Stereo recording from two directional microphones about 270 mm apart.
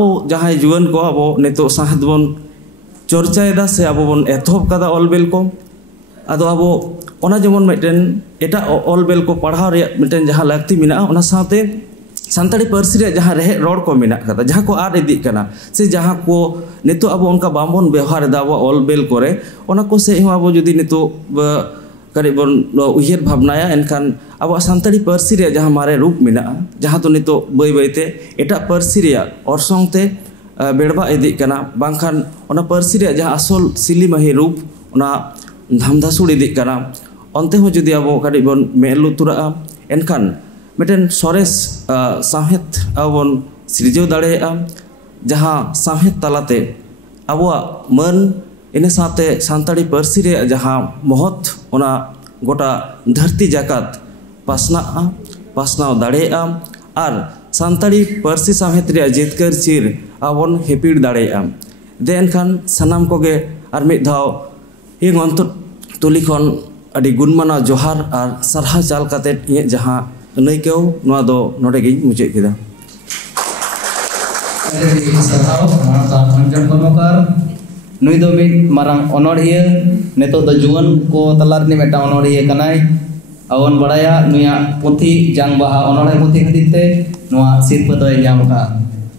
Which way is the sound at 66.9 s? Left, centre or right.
Centre.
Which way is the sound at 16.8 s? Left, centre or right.
Centre.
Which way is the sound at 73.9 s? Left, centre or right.
Centre.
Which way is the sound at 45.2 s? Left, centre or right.
Centre.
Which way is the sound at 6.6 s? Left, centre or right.
Right.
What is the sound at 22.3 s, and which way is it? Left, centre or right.
Speech, centre.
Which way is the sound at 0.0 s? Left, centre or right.
Right.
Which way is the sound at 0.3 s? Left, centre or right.
Centre.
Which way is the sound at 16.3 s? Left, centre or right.
Right.